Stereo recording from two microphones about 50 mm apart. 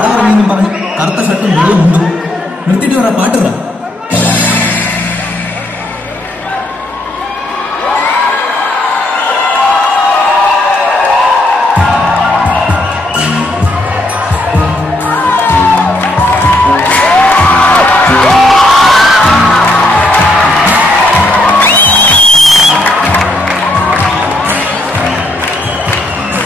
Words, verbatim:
കറുത്ത ഷർട്ടും നിർത്തിട്ട് പറ പാട്ടുറ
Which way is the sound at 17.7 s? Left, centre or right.
Left.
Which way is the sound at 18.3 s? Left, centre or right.
Centre.